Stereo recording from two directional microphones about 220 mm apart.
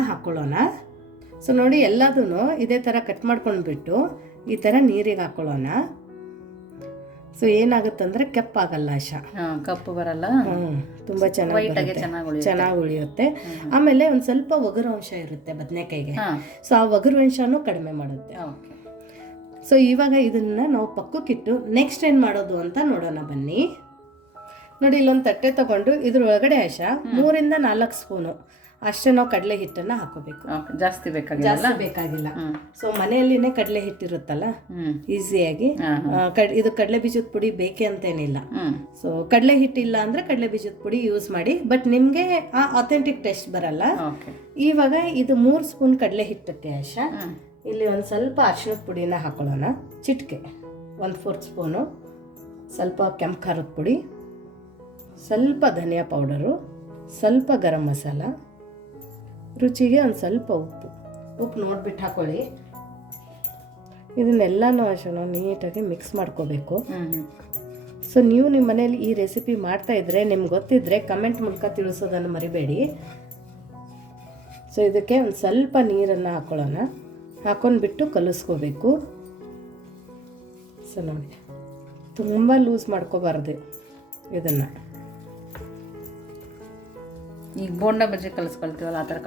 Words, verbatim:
ಹಾಕ್ಕೊಳ್ಳೋಣ. ಸೊ ನೋಡಿ ಎಲ್ಲದೂ ಇದೇ ಥರ ಕಟ್ ಮಾಡ್ಕೊಂಡ್ಬಿಟ್ಟು ಈ ಥರ ನೀರಿಗೆ ಹಾಕ್ಕೊಳ್ಳೋಣ. ಸೊ ಏನಾಗುತ್ತಂದರೆ ಕೆಪ್ಪಾಗಲ್ಲ ಆಶಾ, ಕಪ್ಪು ಬರಲ್ಲ, ಹ್ಞೂ ತುಂಬ ಚೆನ್ನಾಗಿ ಚೆನ್ನಾಗಿ ಉಳಿಯುತ್ತೆ. ಆಮೇಲೆ ಒಂದು ಸ್ವಲ್ಪ ಒಗರು ಅಂಶ ಇರುತ್ತೆ ಬದನೆಕಾಯಿಗೆ, ಸೊ ಆ ಒಗರು ಅಂಶನೂ ಕಡಿಮೆ ಮಾಡುತ್ತೆ. ಸೊ ಇವಾಗ ಇದನ್ನು ನಾವು ಪಕ್ಕಕ್ಕಿಟ್ಟು ನೆಕ್ಸ್ಟ್ ಏನು ಮಾಡೋದು ಅಂತ ನೋಡೋಣ ಬನ್ನಿ. ನೋಡಿ ಇಲ್ಲೊಂದು ತಟ್ಟೆ ತೊಗೊಂಡು ಇದ್ರ ಒಳಗಡೆ ಆಶಾ ಮೂರಿಂದ ನಾಲ್ಕು ಸ್ಪೂನು ಅಷ್ಟೇ ನಾವು ಕಡಲೆ ಹಿಟ್ಟನ್ನು ಹಾಕೋಬೇಕು. ಜಾಸ್ತಿ ಬೇಕಾಗಿಲ್ಲ ಜಾಸ್ತಿ ಬೇಕಾಗಿಲ್ಲ ಸೊ ಮನೆಯಲ್ಲಿನೇ ಕಡಲೆ ಹಿಟ್ಟಿರುತ್ತಲ್ಲ ಈಸಿಯಾಗಿ. ಇದು ಕಡಲೆ ಬೀಜದ ಪುಡಿ ಬೇಕೇ ಅಂತೇನಿಲ್ಲ. ಸೊ ಕಡಲೆ ಹಿಟ್ಟಿಲ್ಲ ಅಂದ್ರೆ ಕಡಲೆ ಬೀಜದ ಪುಡಿ ಯೂಸ್ ಮಾಡಿ, ಬಟ್ ನಿಮ್ಗೆ ಆ ಅಥೆಂಟಿಕ್ ಟೇಸ್ಟ್ ಬರಲ್ಲ. ಇವಾಗ ಇದು ಮೂರು ಸ್ಪೂನ್ ಕಡಲೆ ಹಿಟ್ಟಕ್ಕೆ ಆಶಾ ಇಲ್ಲಿ ಒಂದು ಸ್ವಲ್ಪ ಅರಿಶಿಣದ ಪುಡಿನ ಹಾಕೊಳ್ಳೋಣ. ಚಿಟಿಕೆ ಒಂದು ಫೋರ್ತ್ ಸ್ಪೂನು, ಸ್ವಲ್ಪ ಕೆಂಪು ಖಾರದ ಪುಡಿ, ಸ್ವಲ್ಪ ಧನಿಯಾ ಪೌಡರು, ಸ್ವಲ್ಪ ಗರಂ ಮಸಾಲ, ರುಚಿಗೆ ಒಂದು ಸ್ವಲ್ಪ ಉಪ್ಪು. ಉಪ್ಪು ನೋಡ್ಬಿಟ್ಟು ಹಾಕೊಳ್ಳಿ. ಇದನ್ನೆಲ್ಲನೂ ಅಷ್ಟೇ ನಾವು ನೀಟಾಗಿ ಮಿಕ್ಸ್ ಮಾಡ್ಕೋಬೇಕು. ಸೊ ನೀವು ನಿಮ್ಮ ಮನೇಲಿ ಈ ರೆಸಿಪಿ ಮಾಡ್ತಾ ಇದ್ರೆ ನಿಮ್ಗೆ ಗೊತ್ತಿದ್ರೆ ಕಮೆಂಟ್ ಮೂಲಕ ತಿಳಿಸೋದನ್ನು ಮರಿಬೇಡಿ. ಸೊ ಇದಕ್ಕೆ ಒಂದು ಸ್ವಲ್ಪ ನೀರನ್ನು ಹಾಕ್ಕೊಳ್ಳೋಣ. ಹಾಕೊಂಡ್ಬಿಟ್ಟು ಕಲಿಸ್ಕೋಬೇಕು. ಸೊ ನೋಡಿ ತುಂಬ ಲೂಸ್ ಮಾಡ್ಕೋಬಾರ್ದು ಇದನ್ನು. ಈಗ ಬೋಂಡ ಬಜ್ಜಿ ಕಲಿಸ್ಕೊಳ್ತೀವಲ್ಲ ಆ ಥರ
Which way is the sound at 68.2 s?
30° right (ahead or behind).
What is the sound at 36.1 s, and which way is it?
A woman's voice, 35° right (ahead or behind).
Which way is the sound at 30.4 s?
10° right (ahead or behind).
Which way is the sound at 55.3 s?
35° right (ahead or behind).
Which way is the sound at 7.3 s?
35° right (ahead or behind).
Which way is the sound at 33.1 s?
35° right (ahead or behind).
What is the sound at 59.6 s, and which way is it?
Speech, 40° right (ahead or behind).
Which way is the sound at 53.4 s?
35° right (ahead or behind).